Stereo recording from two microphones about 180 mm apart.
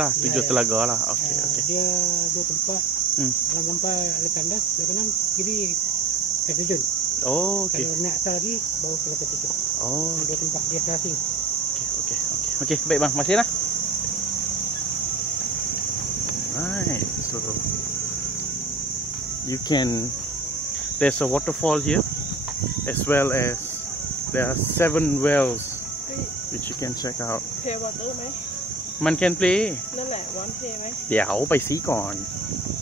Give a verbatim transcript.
Ah, tujuh ya, telaga lah. Okey, uh, okey. Dia dua tempat. Hmm. Dalam tempat ada tandas, sebelah kanan kiri air terjun. Oh, okey. Kalau naik atas lagi baru ke air terjun. Oh, dua tempat dia crossing. Okey, okey, okey. Okey, baik bang, masihlah. Right. So you can there's a waterfall here as well as there are seven wells which you can check out. Play water มั้ย มัน can play นั่นแหละ one play มั้ย เดี๋ยวไปซีก่อน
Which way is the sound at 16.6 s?
10° left (ahead or behind).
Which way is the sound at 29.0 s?
5° left (ahead or behind).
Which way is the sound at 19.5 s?
20° left (ahead or behind).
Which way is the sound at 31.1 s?
10° left (ahead or behind).